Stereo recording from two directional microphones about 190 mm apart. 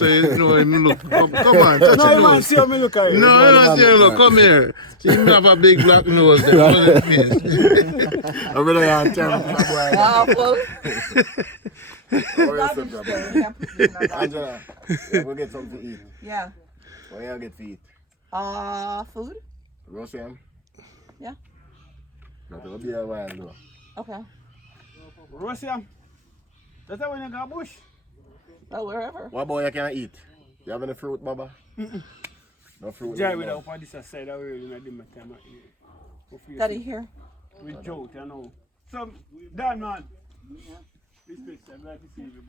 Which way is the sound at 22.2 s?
5° right (ahead or behind).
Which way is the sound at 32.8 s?
10° right (ahead or behind).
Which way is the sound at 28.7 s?
15° right (ahead or behind).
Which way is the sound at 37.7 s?
10° left (ahead or behind).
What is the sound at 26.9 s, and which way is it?
Speech, 10° left (ahead or behind).